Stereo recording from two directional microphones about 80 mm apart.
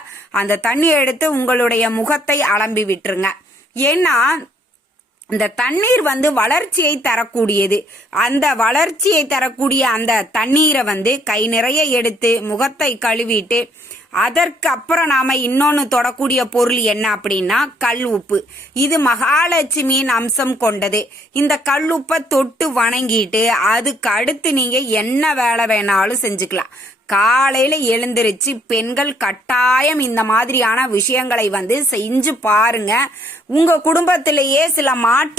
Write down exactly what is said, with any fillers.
அந்த தண்ணியை எடுத்து உங்களுடைய முகத்தை அலம்பி விட்டுருங்க. ஏன்னா இந்த தண்ணீர் வந்து வளர்ச்சியை தரக்கூடியது. அந்த வளர்ச்சியை தரக்கூடிய அந்த தண்ணீரை வந்து கை நிறைய எடுத்து முகத்தை கழுவிட்டு அதற்கு அப்புறம் நாம இன்னொன்னு தொடக்கூடிய பொருள் என்ன அப்படின்னா கல் உப்பு. இது மகாலட்சுமியின் அம்சம் கொண்டது. இந்த கல் உப்பை தொட்டு வணங்கிட்டு அதுக்கு அடுத்து நீங்க என்ன வேலை வேணாலும் செஞ்சுக்கலாம். காலையில எழுந்திருச்சு பெண்கள் கட்டாயம் இந்த மாதிரியான விஷயங்களை வந்து செஞ்சு பாருங்க. உங்க குடும்பத்திலேயே சில மாற்று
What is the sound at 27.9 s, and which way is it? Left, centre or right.
A woman's voice, left.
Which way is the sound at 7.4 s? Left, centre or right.
Left.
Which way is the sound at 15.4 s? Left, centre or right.
Left.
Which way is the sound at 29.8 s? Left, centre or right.
Left.